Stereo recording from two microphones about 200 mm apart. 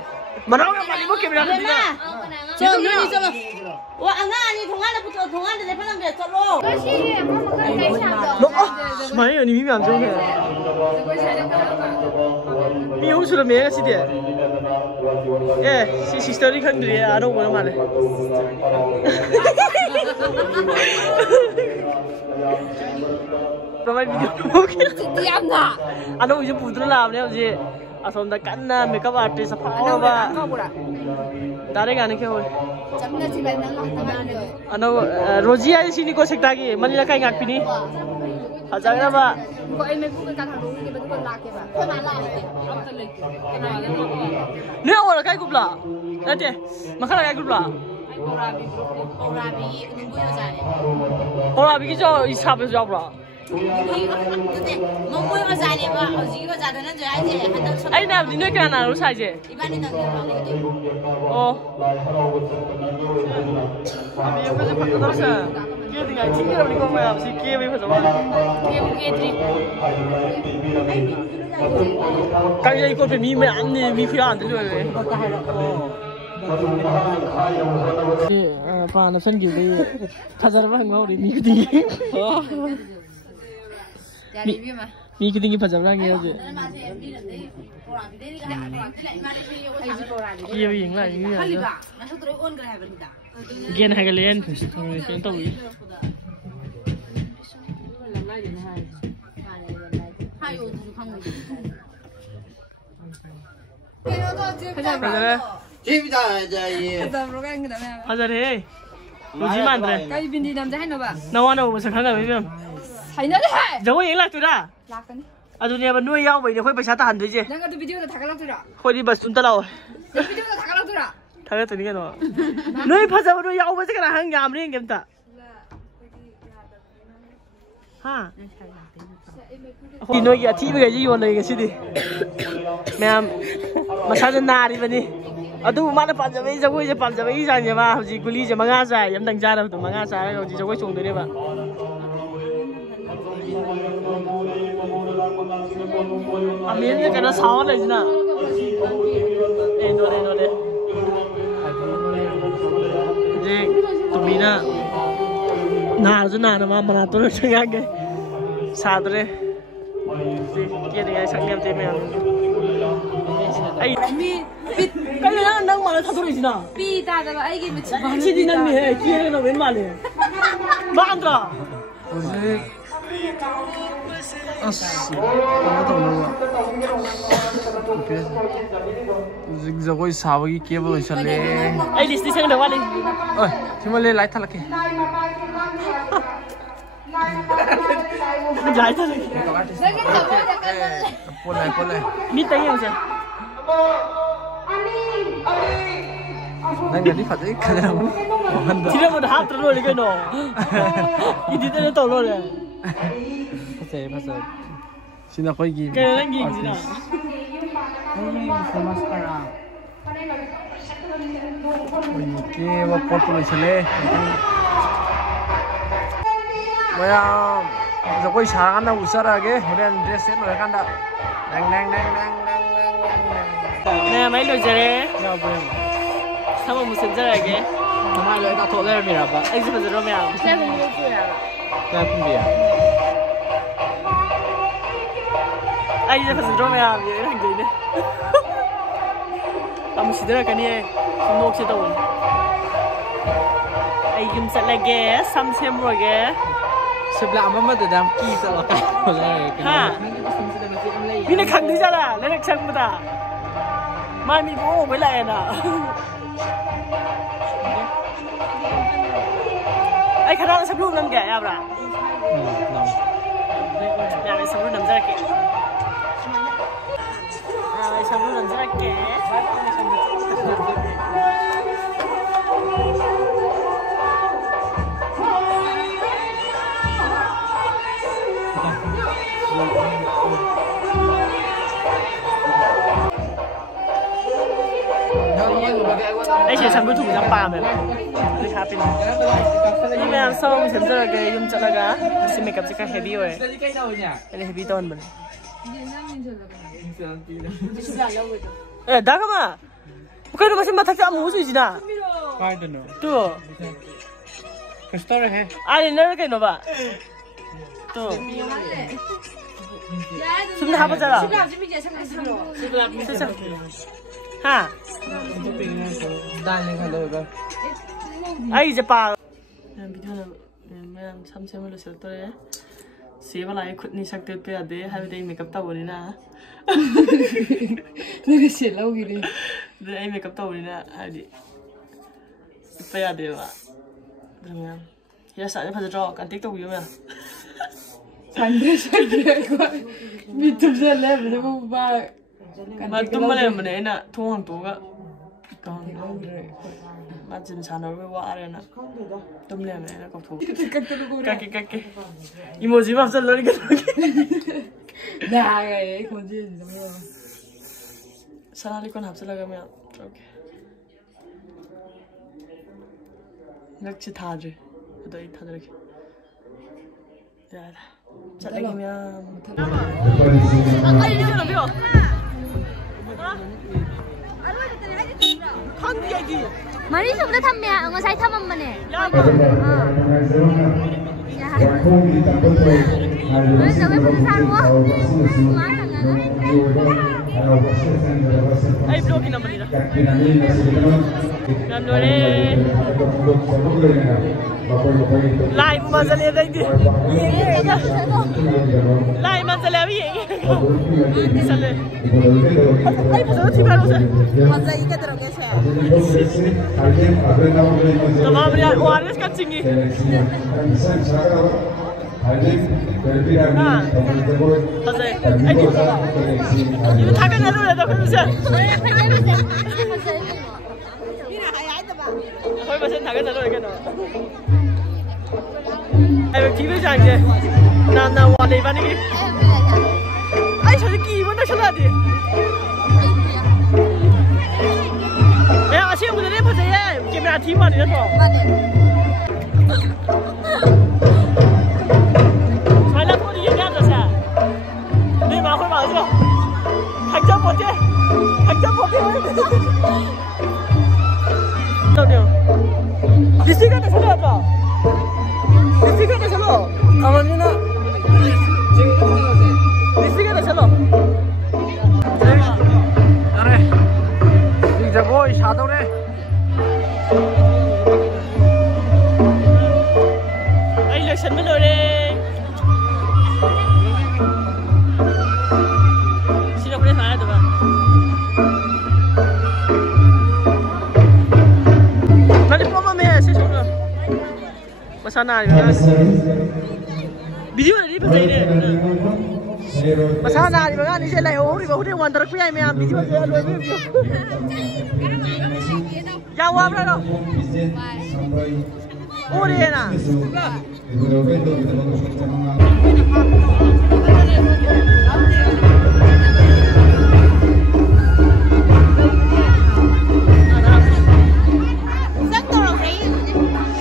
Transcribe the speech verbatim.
Mana orang paling mungkin bilang gitu. Coba ni coba. Wah, angah ni thongan lah putus thongan dia lepas langgar colo. Oh, semuanya ni mimpi anjing ni. Ni aku sudah mega sih dia. Eh, si sister ni kan dia ada orang mana? Ramai video mungkin. Diam nak. Ada ujung putus lah, ni aja. Asal dah kan makeup artist apa kau ba? Dari kan ke hoy? Ano Rozia ini sini kau sekta lagi, mana nak ingat pini? Ajar apa ba? Kau ini bukan kan halu, ini betul betul laki ba? Kau malah ni. Ni awak nak ikut belah? Nanti, makan nak ikut belah? Orabi, orabi, nunggu yang sana. Orabi kita isap betul belah. Mau yang mana ni ba? Aji ko jatuh nanti aja. Ayo nak di mana kan harus saja. Iban ni nak ni. Oh. Abi yang kerja pada dasar. Kia tinggal tinggal ni kau macam si kia ni macam mana? Kia mungkin tri. Kaya ikut pemi macam ni mi fian tu juga. Eh, panasan gitu. Tajar apa ngau di mi kiti. Mi mi ketinggi pajak lagi aja. Iya yang lain ini aja. Gen harga lain, yang tahu. Hajar hei, uji mana? Kau bindi dalam jalan apa? Nawan apa sekarang apa ini? Jangan yang lain tu dah. Aduh ni apa nuai yang boleh kau pasal tahan tu je. Jangan tu video tu tak kalah tu dah. Kau di bas tuntar lau. Video tu tak kalah tu dah. Tak kalah tu ni kan tu. Nuai pasal nuai yang boleh sekarang hang jam ni game tak. Ha. Ini nuai ya tiba gaji orang lagi sini. Macam masalah nari bani. Aduh mana pasal ni jago je pasal ni jangan bah. Jadi kuli je mengajar. Yang tengah jalan tu mengajar. Kalau jago cung tu ni bah. Amin ni kena sound lagi na. Eh, no le, no le. Jadi, tu bina. Nah, tu nah, nama mana tu cakap ke? Sadre. Jadi, dia sangat macam ni. Ay, mi, kau yang nang mana tu lagi na? Pi tak ada, ay game macam. Ciri nang ni, kira nak main mana? Bandra. Asli, apa tu lu? Zigzag kau isawa ki kaya boleh cale. Eh, list ni sangat awal ni. Oh, cuma le light lagi. Light lagi. Boleh, boleh. Minta yang saya. Nang jadi fatih kerana mana? Tidak mau dah terlalu lagi no. Ini tidak tahu loh. Pasal pasal. Sini kau gini. Kau yang gini sini. Ini sama sekarang. Ini waktu tu sele. Macam, jauh sekarang dah usar lagi. Kemudian dress ni mereka dah neng neng neng neng neng neng. Nah, mai lu jadi. Ya boleh. Sama musim jadi lagi. Nama lu tak tahu lagi berapa. Exit pasal berapa? Saya pun begitu ya. Saya pun dia. Exit pasal berapa ya? Dia orang gini. Kamu sedar kan ni? Semua kita tahu. Exit pasal lagi, samsem lagi. Sebelah mana tu dalam kisah lah kan? Ha. Ini kan tu jalan, lepas saya pun tak. Mami oh boleh nak. Ay kadang sebelum nam gaya apa? Hmm, nam. Yang sebelum nam jadi. 아, 전부 던질할게.ไอเชียฉันไม่ถูกน้ำปลาเลยนะคะเป็นนี่เป็นน้ำส้มฉันจะละกันยุ่งจะละกันสิเมกับจะกันเฮฟวี่เลยเป็นเฮฟวี่ต้นมันเออได้ก็มาพวกเราไม่ใช่มาทักจะมูสิจีน่ะไปเดี๋ยวตัวก็สตอรี่เหรออะไรนั่นกันเนาะบ้าตัวสมมติหาปัจจัยละฮะได้เลยค่ะเลยแบบไอ้จะปาพี่ท่านแม่ทำเชื่อมรู้สึกตัวเลยเสียเวลาขุดนี่สักเดือนไปอ่ะเดี๋ยวให้ไปได้เมคอัพตัวนี้นะนี่ก็เสียแล้วกี่ดิเดี๋ยวไอ้เมคอัพตัวนี้นะให้ดิไปอ่ะเดี๋ยวอ่ะทำไงอย่าสั่งให้พัชรอกันติ๊กตัวอยู่ไหมสั่งได้สักเดือนก่อนมีทุกเดือนแล้วไม่ต้องบ้ามาตุ้มมาเลยมันเองน่ะทุ่งหันตัวก็มาจิ้มชาโนไปว่าอะไรนะตุ้มเลยมันเองน่ะก็ทุ่งกักกักกักอีโมจิมาสั่นเลยกันได้ไงคนจีนทำไมวะสารีคนหับสั่นเลยกันไหมโอเคนักจิตทาร์จเดี๋ยวอีทาร์จเลยได้จัดเลยกันไหมอะไรเนี่ยนะพี่อ๋อ많이 좀더 탐미야. 응어 사이 탐한 번에. 야. 야. 왜 무슨 사루와? 아이 블로킹 넘버이다. 남노래. 라이브 만살이야 되지. 라이브 만살이야 위. 살래. 아이 무슨 티바로 세. 맞아 이게 들어가셔. Nama beri waris kan tinggi. Ah, pasal, ini, ini takkan ada ada apa macam? Apa macam takkan ada lagi no? Eh, T V jangan je, na na walai bani. Ay, cakap kiwan nak cakap dia. Eh, asyik muda ni pasal ya, kamera team mana ni tu? Saya nak kau ni yang ada sah. Ni mahu mahu sah. Hajam poteh, hajam poteh. Tahu dia. Listrik ada sana apa? Listrik ada sana. Kawan ni na. Listrik ada sana. Boy, shadow re. Ay, election mo re. Sino ko rin sana, diba? Balik po mamaya, si Sona. Masana, diba? Video na rin pa tayo rin. Masana, diba nga? Ni sila, oh, diba? Huwag yung wonder ko yan, may video kaya alo yung video. Jawab lah lo. Oh dia na.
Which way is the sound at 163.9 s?
Centre (ahead or behind).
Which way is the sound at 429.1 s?
15° right (ahead or behind).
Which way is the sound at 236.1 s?
15° right (ahead or behind).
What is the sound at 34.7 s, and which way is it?
A man's voice, 15° left (ahead or behind).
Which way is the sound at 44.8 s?
15° left (ahead or behind).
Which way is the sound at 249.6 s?
5° right (ahead or behind).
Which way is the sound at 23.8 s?
5° left (ahead or behind).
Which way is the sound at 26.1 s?
10° left (ahead or behind).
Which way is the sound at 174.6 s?
20° left (ahead or behind).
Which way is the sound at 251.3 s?
10° right (ahead or behind).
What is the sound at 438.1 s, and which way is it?
Speech, 20° right (ahead or behind).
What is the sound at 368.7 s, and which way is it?
Speech, 5° right (ahead or behind).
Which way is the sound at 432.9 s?
20° right (ahead or behind).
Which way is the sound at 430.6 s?
5° right (ahead or behind).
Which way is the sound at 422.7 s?
Centre (ahead or behind).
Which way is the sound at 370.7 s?
Centre (ahead or behind).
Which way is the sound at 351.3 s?
5° right (ahead or behind).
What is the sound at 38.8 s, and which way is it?
A woman's voice, centre (ahead or behind).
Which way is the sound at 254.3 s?
10° right (ahead or behind).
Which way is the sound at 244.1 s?
5° right (ahead or behind).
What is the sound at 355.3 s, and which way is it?
A woman's voice, 45° right (ahead or behind).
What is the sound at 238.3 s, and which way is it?
Music, 10° right (ahead or behind).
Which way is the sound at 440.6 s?
30° left (ahead or behind).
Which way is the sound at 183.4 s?
20° left (ahead or behind).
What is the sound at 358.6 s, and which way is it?
Speech, centre (ahead or behind).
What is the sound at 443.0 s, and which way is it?
Music, 5° right (ahead or behind).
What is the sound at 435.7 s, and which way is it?
Music, centre (ahead or behind).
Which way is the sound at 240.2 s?
10° right (ahead or behind).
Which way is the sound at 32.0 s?
15° left (ahead or behind).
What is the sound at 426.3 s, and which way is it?
Speech, 5° right (ahead or behind).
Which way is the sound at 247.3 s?
15° right (ahead or behind).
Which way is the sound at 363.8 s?
Centre (ahead or behind).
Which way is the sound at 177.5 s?
25° left (ahead or behind).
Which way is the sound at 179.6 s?
5° left (ahead or behind).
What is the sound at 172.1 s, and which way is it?
A man's voice, 15° left (ahead or behind).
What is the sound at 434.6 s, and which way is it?
Music, 35° left (ahead or behind).